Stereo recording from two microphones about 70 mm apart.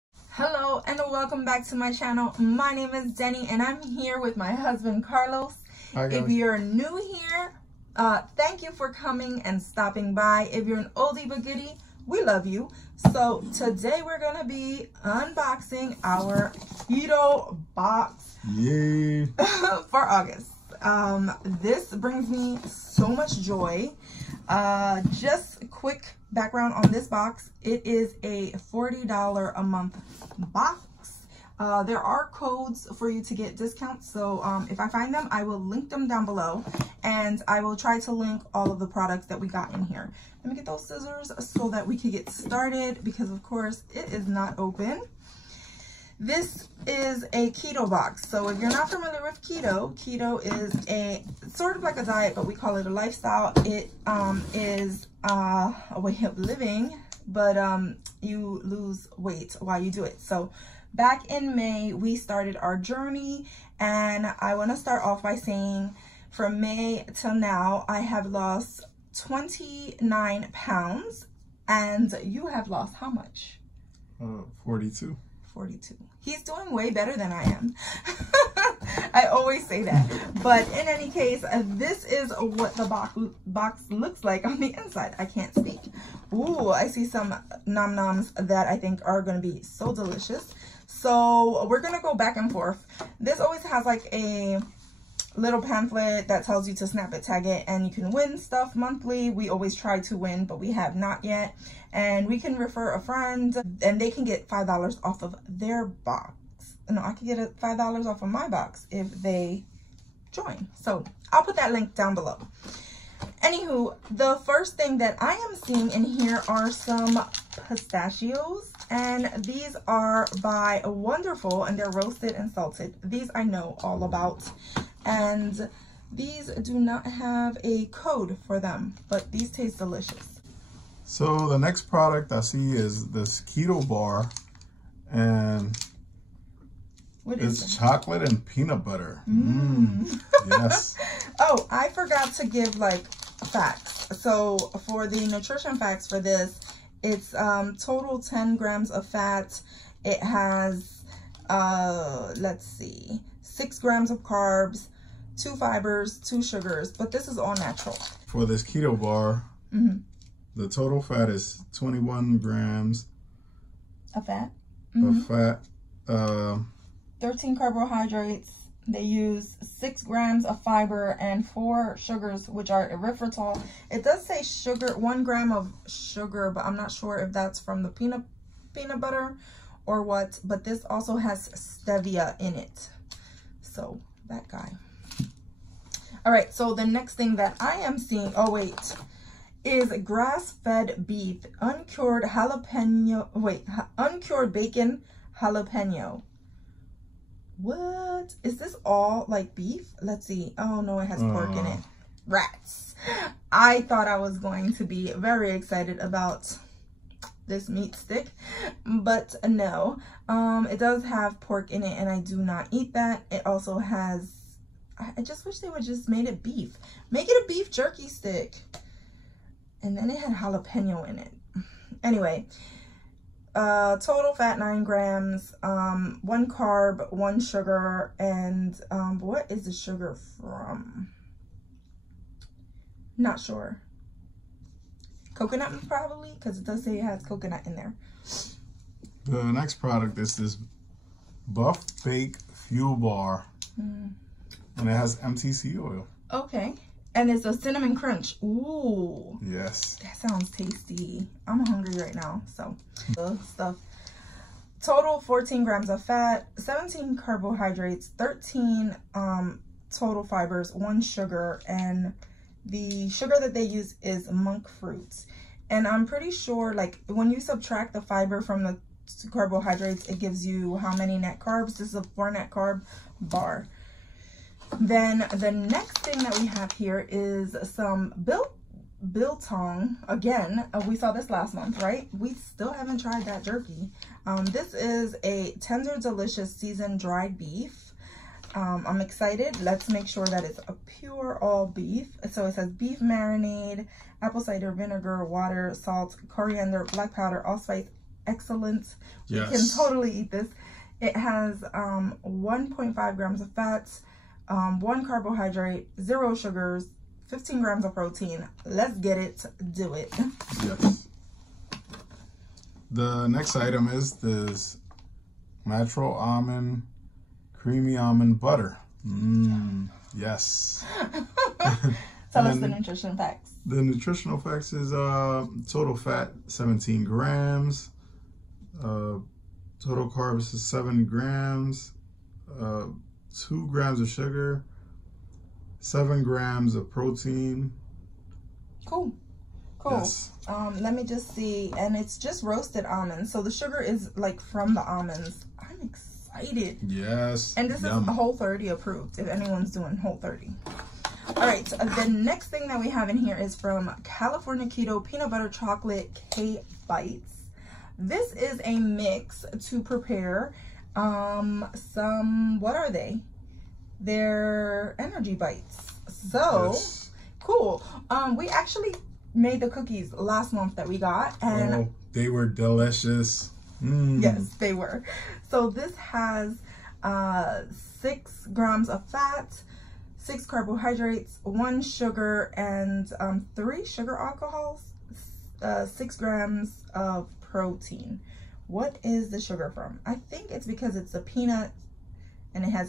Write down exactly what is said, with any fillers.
Hello and welcome back to my channel. My name is Denny and I'm here with my husband Carlos. Hi, guys. If you're new here, uh, thank you for coming and stopping by. If you're an oldie but goodie, we love you. So today we're gonna be unboxing our keto box Yay. for August. Um, this brings me so much joy. Uh, just quick background on this box. It is a forty dollars a month box. Uh, there are codes for you to get discounts. So um, if I find them, I will link them down below. And I will try to link all of the products that we got in here. Let me get those scissors so that we can get started because of course it is not open. This is a keto box. So if you're not familiar with keto, keto is a sort of like a diet, but we call it a lifestyle. It um, is uh, a way of living, but um, you lose weight while you do it. So back in May, we started our journey, and I want to start off by saying from May till now, I have lost twenty-nine pounds, and you have lost how much? Uh, forty-two. forty-two. He's doing way better than I am. I always say that. But in any case, uh, this is what the box, box looks like on the inside. I can't speak. Ooh, I see some nom noms that I think are going to be so delicious. So we're going to go back and forth. This always has like a little pamphlet that tells you to snap it, tag it, and you can win stuff monthly. We always try to win, but we have not yet. And we can refer a friend and they can get five dollars off of their box. No, I can get a five dollars off of my box if they join. So I'll put that link down below. Anywho, the first thing that I am seeing in here are some pistachios, and these are by Wonderful, and they're roasted and salted. These I know all about, and these do not have a code for them, but these taste delicious. So the next product I see is this keto bar, and what is it's it? Chocolate and peanut butter. Mm. Mm. Yes. Oh, I forgot to give like facts. So for the nutrition facts for this, it's um, total ten grams of fat. It has, uh, let's see, six grams of carbs, two fibers, two sugars, but this is all natural. For this keto bar, mm-hmm. the total fat is twenty-one grams of fat. Mm-hmm. Of fat. Uh, thirteen carbohydrates. They use six grams of fiber and four sugars, which are erythritol. It does say sugar, one gram of sugar, but I'm not sure if that's from the peanut peanut butter or what. But this also has stevia in it. So that guy. All right. So the next thing that I am seeing, oh wait, is grass-fed beef, uncured jalapeno. Wait, uncured bacon jalapeno. What is this? All like beef? Let's see. Oh no, it has pork uh. in it. Rats. I thought I was going to be very excited about this meat stick, but no. Um, it does have pork in it, and I do not eat that. It also has I just wish they would just made it beef. Make it a beef jerky stick. And then it had jalapeno in it. Anyway, uh, total fat nine grams, um, one carb, one sugar, and um, what is the sugar from? Not sure. Coconut probably, because it does say it has coconut in there. The next product is this Buff Bake Fuel Bar. Mm. And it has M C T oil. Okay. And it's a cinnamon crunch. Ooh. Yes. That sounds tasty. I'm hungry right now. So, the stuff. Total fourteen grams of fat, seventeen carbohydrates, thirteen um, total fibers, one sugar. And the sugar that they use is monk fruits. And I'm pretty sure, like, when you subtract the fiber from the carbohydrates, it gives you how many net carbs. This is a four net carb bar. Then the next thing that we have here is some bil biltong. Again, uh, we saw this last month, right? We still haven't tried that jerky. Um, this is a tender, delicious seasoned dried beef. Um, I'm excited. Let's make sure that it's a pure all beef. So it says beef marinade, apple cider vinegar, water, salt, coriander, black powder, allspice. Excellent. Yes. We can totally eat this. It has um, one point five grams of fats, um, one carbohydrate, zero sugars, fifteen grams of protein. Let's get it. Do it. Yes. The next item is this natural almond, creamy almond butter. Mmm. Yes. Tell us the nutrition facts. The nutritional facts is uh, total fat seventeen grams. Uh, total carbs is seven grams, uh, two grams of sugar, seven grams of protein. Cool. Cool. Yes. Um, let me just see. And it's just roasted almonds. So the sugar is like from the almonds. I'm excited. Yes. And this Yum. is Whole thirty approved if anyone's doing Whole thirty. All right. So the next thing that we have in here is from California Keto Peanut Butter Chocolate K-Bites. This is a mix to prepare um, some, what are they? They're energy bites. So, yes. Cool. Um, we actually made the cookies last month that we got. And oh, they were delicious. Mm. Yes, they were. So this has uh, six grams of fat, six carbohydrates, one sugar, and um, three sugar alcohols, uh, six grams of protein. What is the sugar from? I think it's because it's a peanut and it has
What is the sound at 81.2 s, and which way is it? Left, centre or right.
Speech, right.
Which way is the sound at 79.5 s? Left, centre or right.
Right.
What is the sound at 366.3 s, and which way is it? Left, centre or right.
Speech, centre.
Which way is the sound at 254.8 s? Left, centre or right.
Right.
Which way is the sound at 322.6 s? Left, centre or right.
Right.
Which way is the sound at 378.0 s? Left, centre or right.
Right.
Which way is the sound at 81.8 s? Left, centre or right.
Right.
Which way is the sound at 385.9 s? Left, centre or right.
Right.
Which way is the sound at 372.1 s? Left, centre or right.
Left.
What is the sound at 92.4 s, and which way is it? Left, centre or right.
Speech, right.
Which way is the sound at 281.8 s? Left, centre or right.
Right.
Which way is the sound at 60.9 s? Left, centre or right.
Right.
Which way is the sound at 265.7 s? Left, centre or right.
Right.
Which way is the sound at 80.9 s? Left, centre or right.
Centre.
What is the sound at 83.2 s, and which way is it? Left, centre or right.
Speech, right.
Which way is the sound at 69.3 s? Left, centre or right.
Right.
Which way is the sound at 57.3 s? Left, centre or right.
Right.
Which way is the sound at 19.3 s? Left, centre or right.
Right.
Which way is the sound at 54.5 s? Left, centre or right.
Right.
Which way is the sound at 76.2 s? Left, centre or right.
Right.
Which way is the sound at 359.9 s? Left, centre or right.
Right.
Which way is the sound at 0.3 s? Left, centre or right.
Right.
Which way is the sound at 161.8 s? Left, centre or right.
Centre.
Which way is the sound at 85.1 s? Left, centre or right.
Right.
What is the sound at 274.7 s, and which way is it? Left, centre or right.
Speech, right.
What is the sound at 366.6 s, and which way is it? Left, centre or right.
Speech, left.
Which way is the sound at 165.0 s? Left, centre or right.
Centre.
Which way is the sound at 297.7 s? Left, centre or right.
Right.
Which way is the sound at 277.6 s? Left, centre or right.
Centre.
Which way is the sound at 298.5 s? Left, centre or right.
Right.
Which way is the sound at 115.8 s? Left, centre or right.
Right.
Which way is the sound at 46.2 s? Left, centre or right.
Right.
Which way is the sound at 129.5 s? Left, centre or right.
Right.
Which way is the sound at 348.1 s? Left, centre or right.
Right.